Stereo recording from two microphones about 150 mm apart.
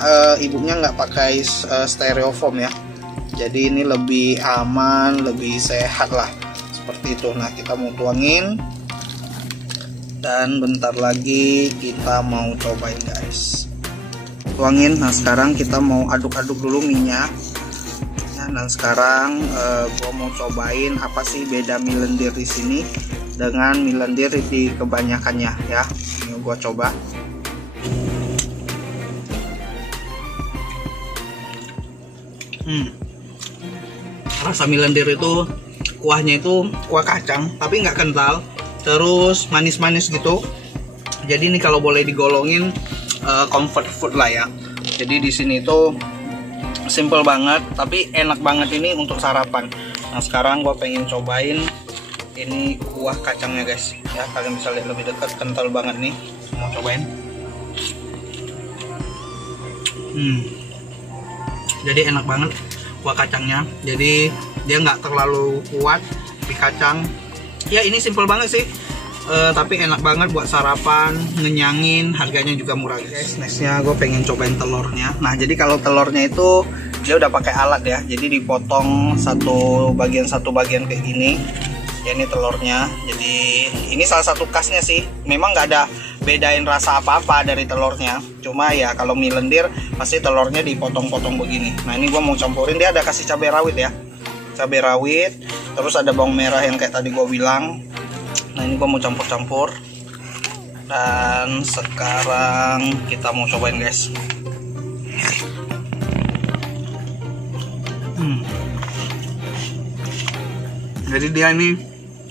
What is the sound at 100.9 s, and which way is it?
Speech, 5° right (ahead or behind).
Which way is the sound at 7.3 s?
Centre (ahead or behind).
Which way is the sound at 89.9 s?
Centre (ahead or behind).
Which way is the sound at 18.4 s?
20° right (ahead or behind).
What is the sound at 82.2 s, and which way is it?
Speech, centre (ahead or behind).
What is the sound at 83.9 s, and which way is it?
Speech, centre (ahead or behind).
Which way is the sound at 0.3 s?
25° right (ahead or behind).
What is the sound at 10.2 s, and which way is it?
Speech, 20° right (ahead or behind).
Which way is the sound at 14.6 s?
15° right (ahead or behind).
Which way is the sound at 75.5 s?
20° left (ahead or behind).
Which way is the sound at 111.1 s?
Centre (ahead or behind).